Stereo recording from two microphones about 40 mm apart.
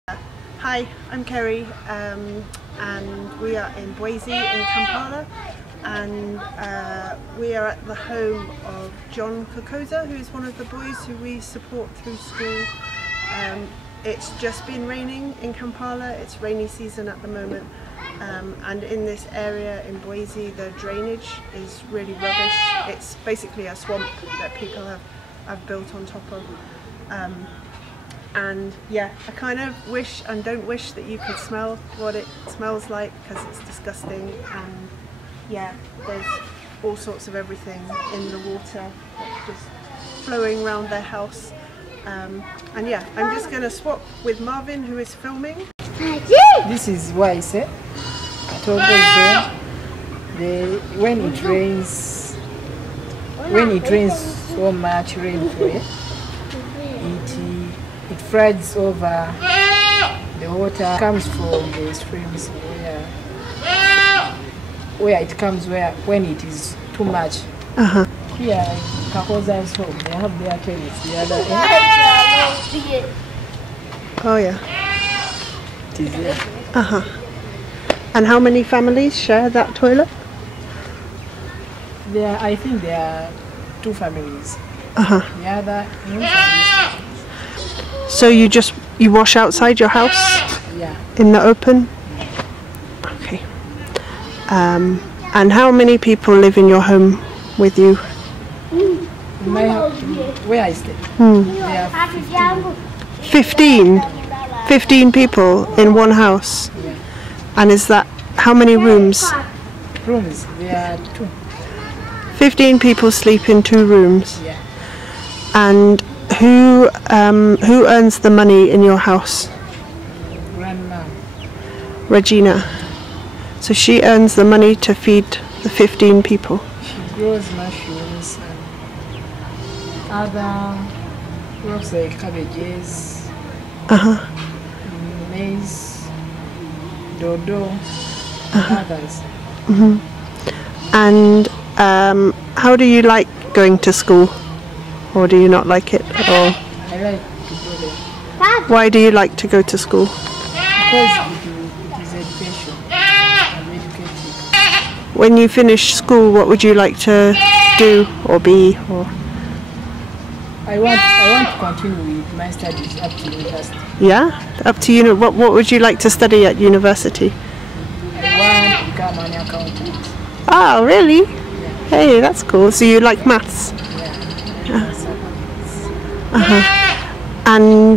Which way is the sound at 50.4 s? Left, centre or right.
Centre.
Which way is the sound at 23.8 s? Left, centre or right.
Left.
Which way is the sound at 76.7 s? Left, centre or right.
Centre.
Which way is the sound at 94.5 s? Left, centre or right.
Centre.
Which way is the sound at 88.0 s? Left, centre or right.
Centre.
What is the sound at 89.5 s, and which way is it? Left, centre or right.
Speech, left.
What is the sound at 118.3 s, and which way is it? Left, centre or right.
Speech, centre.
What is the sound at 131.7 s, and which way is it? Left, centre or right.
Speech, centre.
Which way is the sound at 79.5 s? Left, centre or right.
Left.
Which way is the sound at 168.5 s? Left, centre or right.
Centre.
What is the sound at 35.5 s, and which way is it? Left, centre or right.
Speech, centre.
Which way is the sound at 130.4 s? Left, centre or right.
Centre.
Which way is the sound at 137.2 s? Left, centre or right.
Centre.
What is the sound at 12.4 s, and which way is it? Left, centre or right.
Speech, left.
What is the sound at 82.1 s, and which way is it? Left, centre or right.
Speech, centre.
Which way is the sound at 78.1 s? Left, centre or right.
Centre.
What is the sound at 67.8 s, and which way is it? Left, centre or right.
Speech, centre.